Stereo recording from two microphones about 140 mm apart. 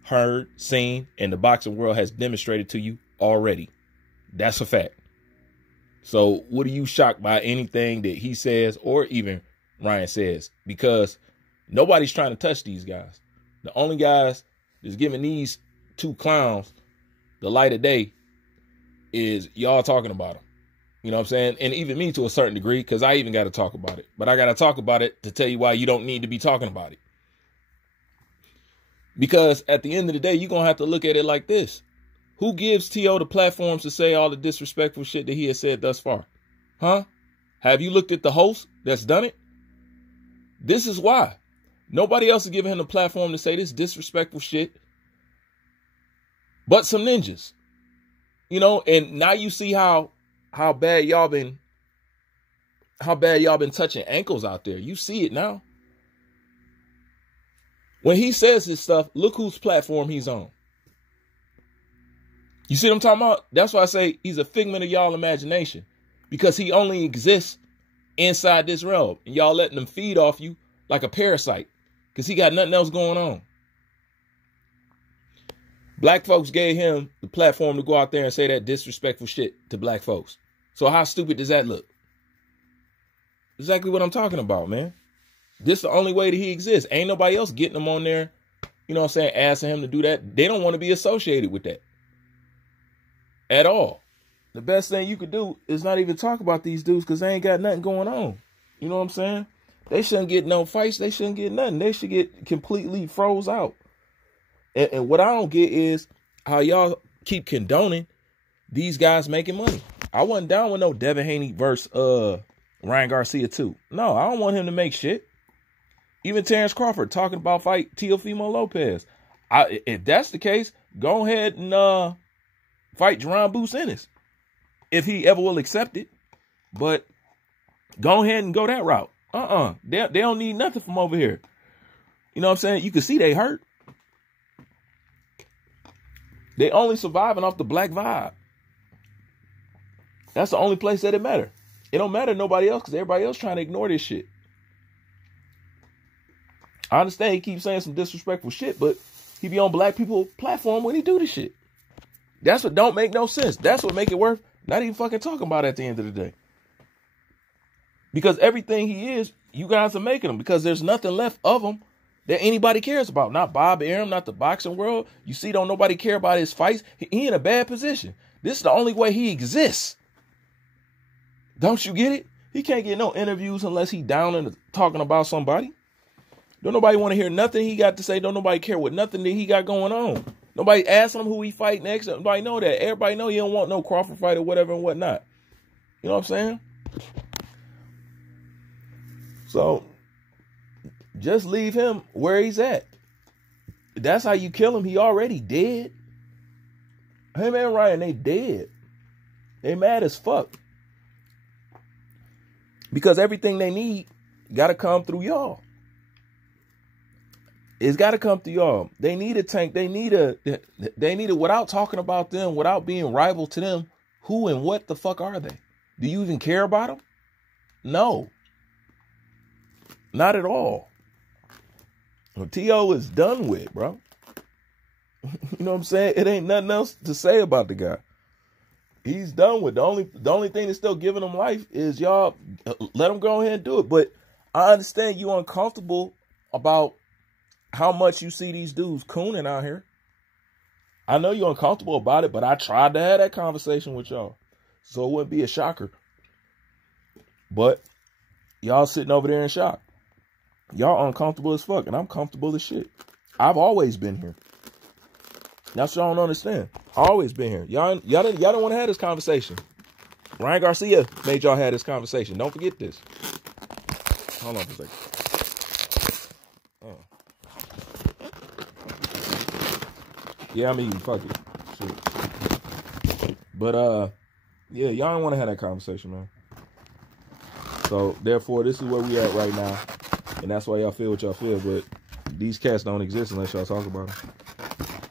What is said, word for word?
heard, seen, and the boxing world has demonstrated to you already. That's a fact. So what are you shocked by anything that he says or even Ryan says? Because nobody's trying to touch these guys. The only guys that's giving these two clowns the light of day is y'all talking about them. You know what I'm saying? And even me to a certain degree, because I even got to talk about it. But I got to talk about it to tell you why you don't need to be talking about it. Because at the end of the day, you're going to have to look at it like this. Who gives T O the platforms to say all the disrespectful shit that he has said thus far? Huh? Have you looked at the host that's done it? This is why. Nobody else is giving him the platform to say this disrespectful shit but some ninjas. You know, and now you see how how bad y'all been how bad y'all been touching ankles out there. You see it now. When he says this stuff, look whose platform he's on. You see what I'm talking about? That's why I say he's a figment of y'all imagination, because he only exists inside this realm and y'all letting him feed off you like a parasite because he got nothing else going on. Black folks gave him the platform to go out there and say that disrespectful shit to black folks. So how stupid does that look? Exactly what I'm talking about, man. This is the only way that he exists. Ain't nobody else getting him on there, you know what I'm saying, asking him to do that. They don't want to be associated with that at all. The best thing you could do is not even talk about these dudes because they ain't got nothing going on. You know what I'm saying? They shouldn't get no fights. They shouldn't get nothing. They should get completely froze out. And, and what I don't get is how y'all keep condoning these guys making money. I wasn't down with no Devin Haney versus uh, Ryan Garcia too. No, I don't want him to make shit. Even Terrence Crawford talking about fight Teofimo Lopez. I, if that's the case, go ahead and uh, fight Jerron Boots Ennis if he ever will accept it. But go ahead and go that route. Uh-uh. They, they don't need nothing from over here. You know what I'm saying? You can see they hurt. They only surviving off the black vibe. That's the only place that it matter. It don't matter to nobody else because everybody else trying to ignore this shit. I understand he keeps saying some disrespectful shit, but he be on black people platform when he do this shit. That's what don't make no sense. That's what make it worth not even fucking talking about at the end of the day. Because everything he is, you guys are making him because there's nothing left of him that anybody cares about. Not Bob Arum, not the boxing world. You see, don't nobody care about his fights. He, he in a bad position. This is the only way he exists. Don't you get it? He can't get no interviews unless he down and talking about somebody. Don't nobody want to hear nothing he got to say. Don't nobody care what nothing that he got going on. Nobody asking him who he fight next. Nobody know that. Everybody know he don't want no Crawford fight or whatever and whatnot. You know what I'm saying? So just leave him where he's at. That's how you kill him. He already dead. Him and Ryan, they dead. They mad as fuck. Because everything they need got to come through y'all. It's got to come through y'all. They need a tank. They need a, they need a, without talking about them, without being rival to them, who and what the fuck are they? Do you even care about them? No. Not at all. Well, T O is done with, bro. You know what I'm saying? It ain't nothing else to say about the guy. He's done with. The only, the only thing that's still giving him life is y'all let him go ahead and do it. But I understand you uncomfortable about how much you see these dudes cooning out here. I know you're uncomfortable about it, but I tried to have that conversation with y'all, so it wouldn't be a shocker. But y'all sitting over there in shock. Y'all uncomfortable as fuck, and I'm comfortable as shit. I've always been here. That's what I don't understand. I've always been here. Y'all, y'all, y'all don't want to have this conversation. Ryan Garcia made y'all have this conversation. Don't forget this. Hold on for a second. Oh. Yeah, I'm eating. Fuck it. Shit. But, uh, yeah, y'all don't want to have that conversation, man. So, therefore, this is where we at right now. And that's why y'all feel what y'all feel. But these cats don't exist unless y'all talk about them.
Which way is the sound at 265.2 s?
90° right.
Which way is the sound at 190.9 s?
25° right (ahead or behind).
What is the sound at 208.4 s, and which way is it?
Speech, 20° right (ahead or behind).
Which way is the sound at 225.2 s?
20° right (ahead or behind).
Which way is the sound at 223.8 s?
10° right (ahead or behind).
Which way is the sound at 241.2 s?
35° right (ahead or behind).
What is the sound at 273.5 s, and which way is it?
A man's voice, 35° right (ahead or behind).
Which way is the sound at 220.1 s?
15° right (ahead or behind).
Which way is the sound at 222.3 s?
20° right (ahead or behind).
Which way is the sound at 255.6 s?
25° right (ahead or behind).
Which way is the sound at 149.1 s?
30° right (ahead or behind).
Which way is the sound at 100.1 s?
35° left (ahead or behind).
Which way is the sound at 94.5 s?
25° left (ahead or behind).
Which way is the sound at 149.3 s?
5° right (ahead or behind).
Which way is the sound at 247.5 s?
40° right (ahead or behind).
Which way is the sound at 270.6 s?
40° right (ahead or behind).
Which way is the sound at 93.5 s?
45° left (ahead or behind).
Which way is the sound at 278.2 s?
35° right (ahead or behind).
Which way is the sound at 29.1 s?
45° left (ahead or behind).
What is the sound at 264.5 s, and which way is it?
Speech, 90° right.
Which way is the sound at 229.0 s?
30° right (ahead or behind).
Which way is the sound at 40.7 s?
45° left (ahead or behind).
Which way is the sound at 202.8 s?
20° right (ahead or behind).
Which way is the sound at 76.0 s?
50° left (ahead or behind).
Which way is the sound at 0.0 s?
60° left (ahead or behind).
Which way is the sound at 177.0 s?
Centre (ahead or behind).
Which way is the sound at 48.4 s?
45° left (ahead or behind).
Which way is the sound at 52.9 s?
30° left (ahead or behind).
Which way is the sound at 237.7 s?
20° right (ahead or behind).